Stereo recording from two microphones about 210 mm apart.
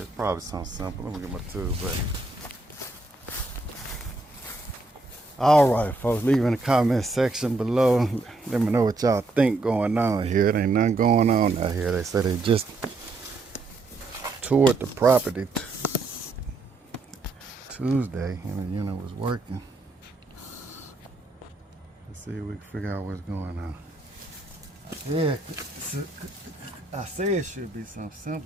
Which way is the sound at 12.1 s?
20° right (ahead or behind).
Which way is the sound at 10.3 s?
45° right (ahead or behind).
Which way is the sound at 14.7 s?
10° right (ahead or behind).